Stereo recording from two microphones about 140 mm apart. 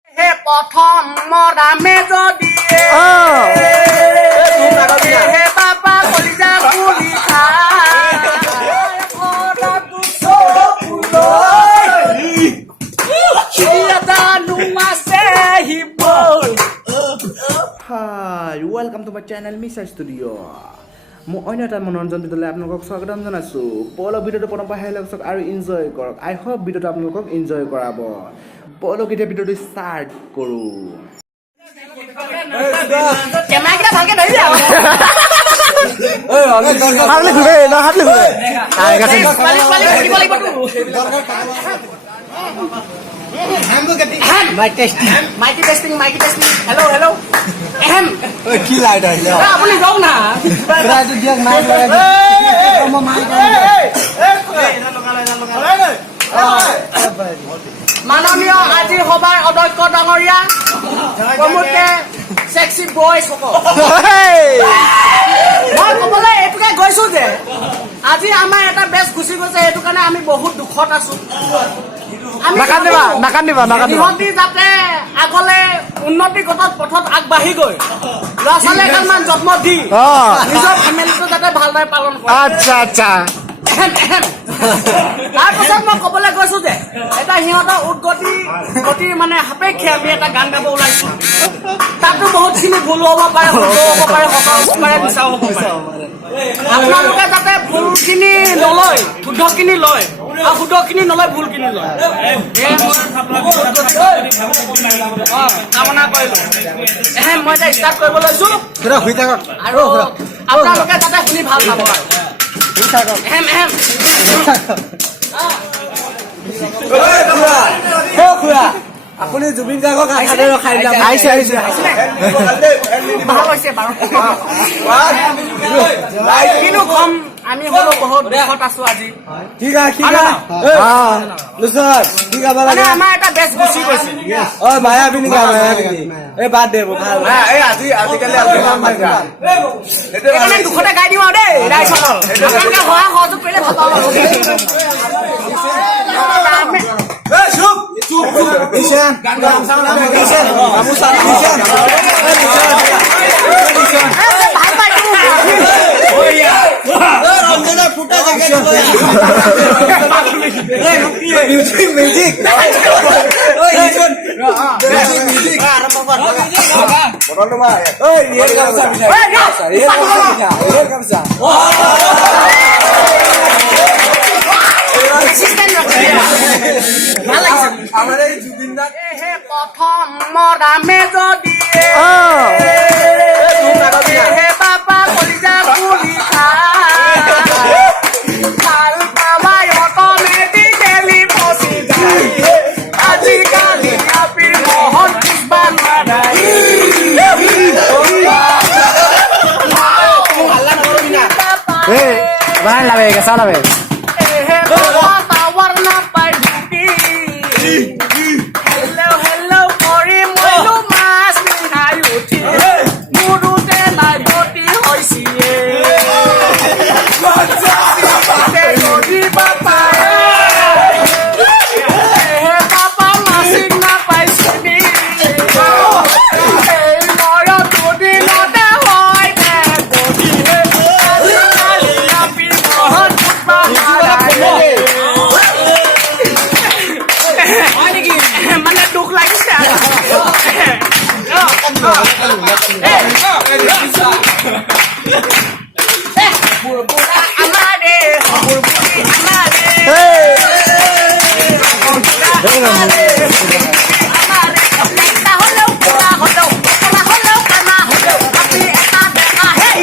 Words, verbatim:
হে প্রথম মরামে যদি হে বাবা কলিজা পুলি Welcome to my channel Misa Studio. মই অন্য এটা মনোৰঞ্জন ভিডিঅ'লৈ আপোনালোকক স্বাগতম জনাইছোঁ। ব'ল ভিডিঅ'টো প্ৰথম পৰা শেষ লওক আৰু এনজয় কৰক। আই হোপ ভিডিঅ'টো আপোনালোকক এনজয় কৰাব। ব'ল এতিয়া ভিডিঅ'টো ষ্টাৰ্ট কৰোঁ। কেমেৰাকেইটা ভালকৈ ধৰি যাওঁ। এই অলপ দৰকাৰ হাতলে ঘূৰে না হাতলে ঘূৰে। আই গাছে পালি পালি কৰিব লাগিব তো। हमको गति mic testing mic testing mic testing hello hello एहम ओए की लाइट आइले आ আপুনি যাও না রাজ দিয়াক মাইক লগাই ए म माइक ए ए এরা লগা লাগা লগা মাননীয় আজি সভাৰ অধ্যক্ষ ডাঙৰীয়া প্ৰমুখে সেক্সি বয়স হক মই কবলে এটুকে গৈছো যে আজি আমাৰ এটা বেছ খুশি গৈছে এটু কাৰণে আমি বহুত দুখত আছো নাকান দিবা নাকান দিবা নাকান দিবা ইহতি যাতে আগলে উন্নতি পথত পথত আগবাঢ়ি গৈ লছালে কালমান জন্ম দি নিজৰ ফ্যামিলিটো যাতে ভালদৰে পালন কৰে আচ্ছা আচ্ছা তাৰপিছত মই কবলে গৈছো যে এটা হিহঁতৰ উদ্গতি গতি মানে সাপেক্ষে আমি এটা গান গাব ওলাইছো তাতো বহুত খিনি ভুল হ'ব পাৰে হ'ব পাৰে হ'ব পাৰে মিছা হ'ব পাৰে আপোনালোকে যাতে ভুলখিনি নলয় শুদ্ধখিনি লয় আৰু শুদ্ধখিনি নলয় ভুলখিনি লয় কামনা কৰিলো এহে মই এটা ষ্টাৰ্ট কৰিব লৈছো শুই থাকক আৰু আপোনালোকে যাতে শুনি ভাল পাব শুই থাকক এহেম এহেম ও খুৰা আপুনি জুবিন গাৰ্গক আখাদে ৰখাই দিলা আইছে আইছে ভাল হৈছে বাৰু কিন্তু কম আমি হলো বহুত দেখত আছো আজি ঠিক আছে ঠিক আছে হ্যাঁ লুসার ঠিক আছে মানে আমাৰ এটা বেছ গুছি গৈছে ও মায়া বিনি গা মায়া বিনি এ বাদ দে ভাল এ আজি আজি কালি আজি কাম নাই গা এতে মানে দুখতে গাই দিও দে ৰাই সকল আপোনালোকে হোৱা সহযোগ কৰিলে ভাল পাব এ চুপ চুপ নিশান গান সাউন্ড নিশান আমু সান নিশান নিশান ভাই ভাই ওই রঞ্জনা ফুটা জায়গা মিউজিক মিউজিক ওই নিশান মিউজিক মিউজিক আরম্ভ কর বড় মা ওই রিয়েল গামছা বিনা রিয়েল গামছা বিনা রিয়েল গামছা আমারে জুবিন দা হে প্রথম মরামে যদি হে বাবা কলিজা পুলি কাল পাওয়াই অটোমেটিক্যালি পসি যায় আজি কালি আপির মোহন কিসবান মারাই আল্লাহ করবি না এ বান লাবে কেসা লাবে হে বাবা টাওয়ার না পাই ঢুকি হেলো হেলো কৰি মইলো মাছ নিহাই উঠি মুৰুতে নাই গতি হৈছিয়ে তে গদি বাবা হে বাবা মাছি না পাইছিনি এই মৰা গদি নতে হয় তে গদি কালি আপি মহত মানে দুখ লাগিছে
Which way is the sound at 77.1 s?
20° right (ahead or behind).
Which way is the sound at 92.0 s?
20° right (ahead or behind).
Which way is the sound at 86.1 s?
15° right (ahead or behind).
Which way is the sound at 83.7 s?
20° right (ahead or behind).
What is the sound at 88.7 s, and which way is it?
A man's voice, 15° right (ahead or behind).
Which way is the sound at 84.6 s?
5° right (ahead or behind).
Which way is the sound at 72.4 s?
10° right (ahead or behind).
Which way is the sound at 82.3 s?
Centre (ahead or behind).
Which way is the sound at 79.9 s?
Centre (ahead or behind).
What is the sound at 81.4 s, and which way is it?
Speech, 25° right (ahead or behind).